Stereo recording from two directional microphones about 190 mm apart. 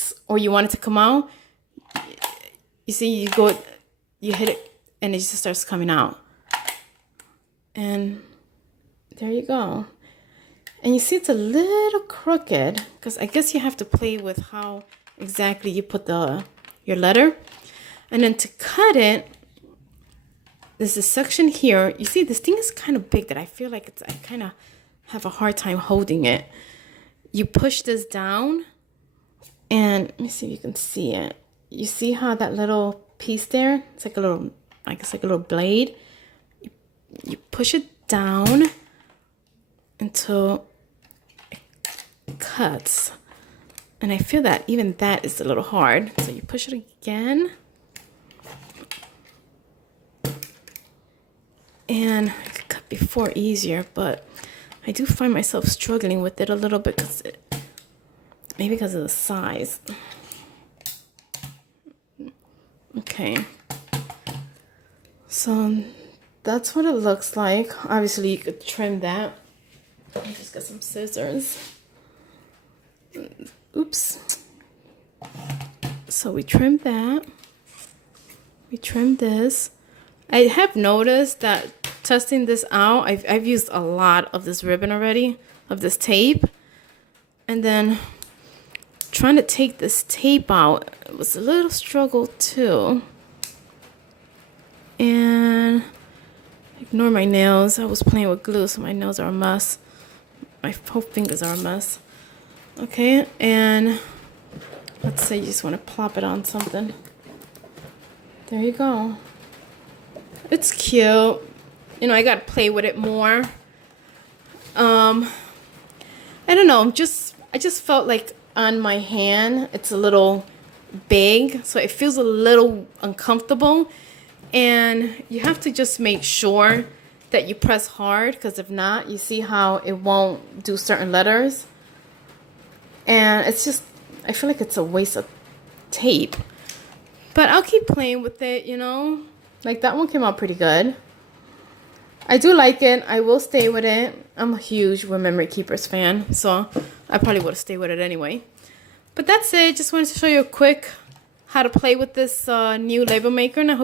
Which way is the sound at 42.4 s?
40° right (ahead or behind).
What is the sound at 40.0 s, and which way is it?
Speech, 45° right (ahead or behind).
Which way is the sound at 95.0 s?
50° right (ahead or behind).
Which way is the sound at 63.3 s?
10° right (ahead or behind).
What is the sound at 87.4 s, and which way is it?
Speech, 45° right (ahead or behind).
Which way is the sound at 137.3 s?
45° right (ahead or behind).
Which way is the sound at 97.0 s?
45° right (ahead or behind).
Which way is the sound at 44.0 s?
45° right (ahead or behind).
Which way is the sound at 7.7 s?
40° right (ahead or behind).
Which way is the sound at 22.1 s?
40° right (ahead or behind).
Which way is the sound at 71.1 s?
25° right (ahead or behind).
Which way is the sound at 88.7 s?
50° right (ahead or behind).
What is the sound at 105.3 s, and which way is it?
Speech, 40° right (ahead or behind).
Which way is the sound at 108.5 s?
25° right (ahead or behind).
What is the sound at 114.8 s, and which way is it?
Speech, 50° right (ahead or behind).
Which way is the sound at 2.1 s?
35° right (ahead or behind).